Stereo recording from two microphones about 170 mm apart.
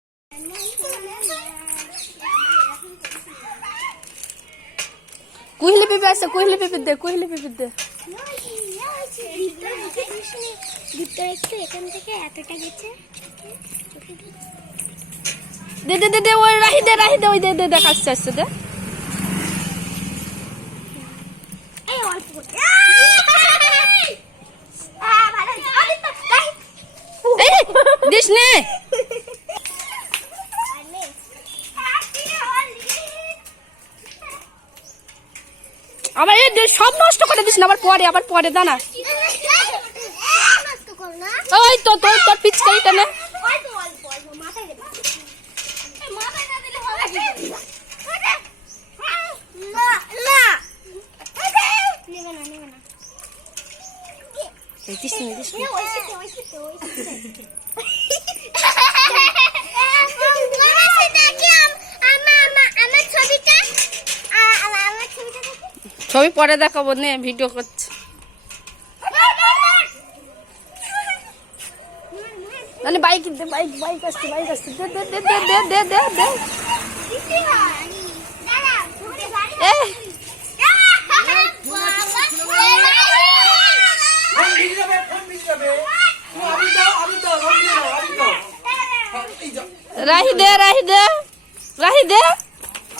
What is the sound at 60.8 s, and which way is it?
Children playing, 60° left (ahead or behind).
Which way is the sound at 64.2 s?
10° left (ahead or behind).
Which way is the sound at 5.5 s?
15° left (ahead or behind).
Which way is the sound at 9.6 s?
40° left (ahead or behind).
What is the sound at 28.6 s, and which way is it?
Giggle, 25° right (ahead or behind).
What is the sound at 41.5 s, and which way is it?
A child's voice, centre (ahead or behind).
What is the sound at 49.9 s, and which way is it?
Children playing, centre (ahead or behind).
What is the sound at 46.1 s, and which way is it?
Children playing, 15° left (ahead or behind).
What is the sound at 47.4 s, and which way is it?
Dog, 15° left (ahead or behind).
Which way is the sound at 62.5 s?
60° left (ahead or behind).